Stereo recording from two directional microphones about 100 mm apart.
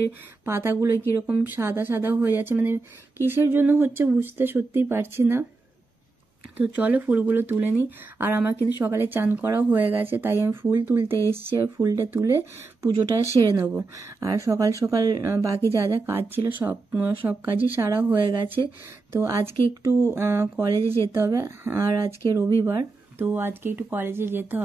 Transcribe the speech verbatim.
পাতাগুলো কিরকম সাদা সাদা হয়ে যাচ্ছে, মানে কিসের জন্য হচ্ছে বুঝতে সত্যিই পারছি না। তো চলো ফুলগুলো তুলে নিই। আর আমার কিন্তু সকালে চান করা হয়ে গেছে, তাই আমি ফুল তুলতে এসেছি, আর ফুলটা তুলে পুজোটা সেরে নেবো। আর সকাল সকাল বাকি যা যা কাজ ছিল সব সব কাজই সারা হয়ে গেছে। তো আজকে একটু কলেজে যেতে হবে, আর আজকে রবিবার, তো আজকে একটু কলেজে যেতে হবে।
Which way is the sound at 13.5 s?
20° right (ahead or behind).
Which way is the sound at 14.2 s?
35° right (ahead or behind).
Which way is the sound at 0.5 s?
25° right (ahead or behind).